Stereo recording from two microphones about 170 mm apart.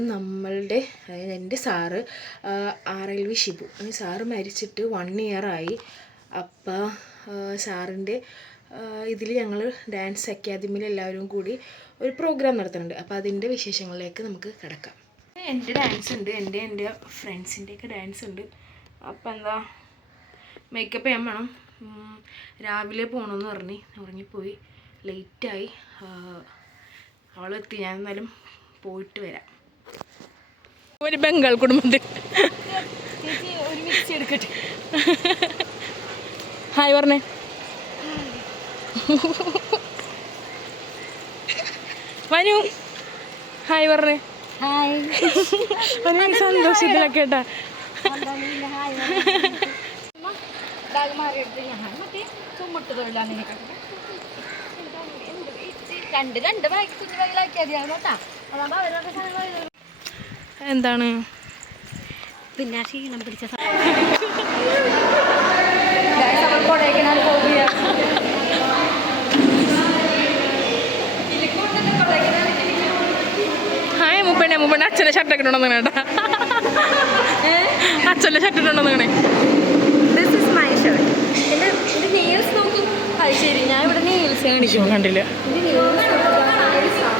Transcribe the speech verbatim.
നമ്മളുടെ അതായത് എൻ്റെ sir R L V Shibu sir മരിച്ചിട്ട് വൺ ഇയറായി. അപ്പോൾ സാറിൻ്റെ ഇതിൽ ഞങ്ങൾ ഡാൻസ് അക്കാദമിയിൽ എല്ലാവരും കൂടി ഒരു പ്രോഗ്രാം നടത്തുന്നുണ്ട്. അപ്പോൾ അതിൻ്റെ വിശേഷങ്ങളിലേക്ക് നമുക്ക് കിടക്കാം. എൻ്റെ ഡാൻസ് ഉണ്ട്, എൻ്റെ എൻ്റെ ഫ്രണ്ട്സിൻ്റെയൊക്കെ ഡാൻസ് ഉണ്ട്. അപ്പോൾ എന്താ മേക്കപ്പ് ചെയ്യാൻ വേണം. രാവിലെ പോകണമെന്ന് പറഞ്ഞ് ഉറങ്ങിപ്പോയി, ലേറ്റായി. അവളെത്തി, ഞാൻ എന്നാലും പോയിട്ട് വരാം. ഒരു ബംഗാൾ കുടുംബത്തിൽ ഒരു മിക്സി എടുക്കട്ടെ. ഹായ് പറഞ്ഞേ. മനു ഹായ് പറഞ്ഞേ. ഹായ് മനു സന്തോഷത്തിലൊക്കെ കേട്ടാ. രണ്ട് രണ്ട് ബാഗ് കുഞ്ഞു ബാഗിലാക്കിയാൽ എന്താണ് പിന്നെ ക്ഷീണം പിടിച്ച കൊടൈക്കനാൽ പോവുക. ഹായ് മുപ്പണ്ണ മുപ്പണ്ണ അച്ഛൻ്റെ ഷർട്ടൊക്കെ ഇട്ടുണ്ടോ കേട്ടാ. അച്ഛൻ്റെ ഷർട്ട് ഇട്ടുണ്ടോ നിങ്ങളെ. This is my shirt. എൻ്റെ എൻ്റെ നെയിൽസ് നോക്കും. അത് ശരി, ഞാൻ ഇവിടെ നെയിൽസ് കാണിക്കും. കണ്ടില്ല.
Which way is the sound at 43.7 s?
5° right (ahead or behind).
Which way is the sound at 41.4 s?
90° left.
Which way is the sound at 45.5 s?
15° right (ahead or behind).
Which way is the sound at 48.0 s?
Centre (ahead or behind).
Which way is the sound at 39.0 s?
25° left (ahead or behind).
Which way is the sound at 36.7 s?
25° left (ahead or behind).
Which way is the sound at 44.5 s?
15° left (ahead or behind).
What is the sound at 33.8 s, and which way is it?
Speech, 5° left (ahead or behind).